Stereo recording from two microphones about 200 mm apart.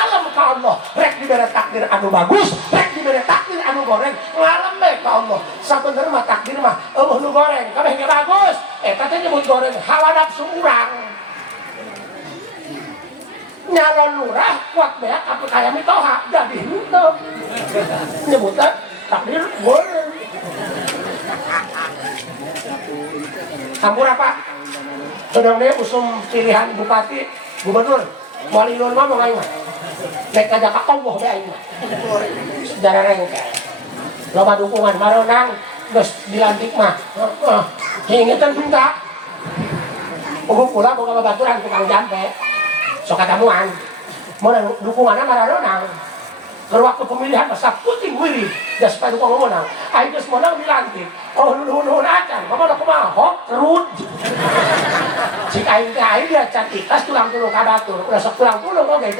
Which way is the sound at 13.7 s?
30° right (ahead or behind).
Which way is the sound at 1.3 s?
30° right (ahead or behind).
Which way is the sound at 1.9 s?
30° right (ahead or behind).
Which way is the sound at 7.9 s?
30° right (ahead or behind).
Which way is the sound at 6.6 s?
30° right (ahead or behind).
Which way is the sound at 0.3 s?
30° right (ahead or behind).